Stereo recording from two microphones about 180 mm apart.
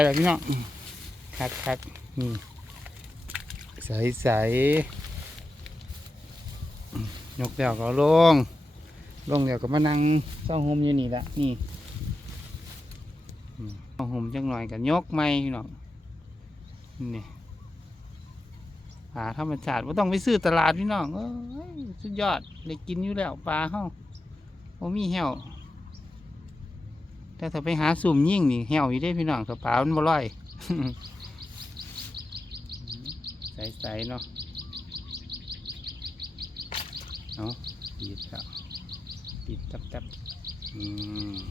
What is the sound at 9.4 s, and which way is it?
Speech, 25° right (ahead or behind).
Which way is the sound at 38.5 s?
60° right (ahead or behind).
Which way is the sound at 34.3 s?
65° right (ahead or behind).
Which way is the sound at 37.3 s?
Centre (ahead or behind).